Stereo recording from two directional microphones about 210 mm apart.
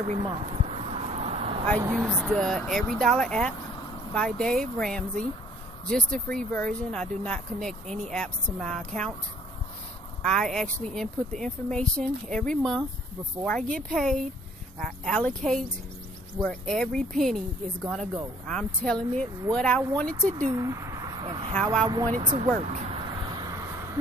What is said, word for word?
every month. I use the Every Dollar app by Dave Ramsey, just a free version. I do not connect any apps to my account. I actually input the information every month. Before I get paid, I allocate where every penny is gonna go. I'm telling it what I want it to do and how I want it to work.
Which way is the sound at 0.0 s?
30° right (ahead or behind).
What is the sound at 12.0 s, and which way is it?
Speech, 5° left (ahead or behind).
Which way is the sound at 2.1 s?
5° left (ahead or behind).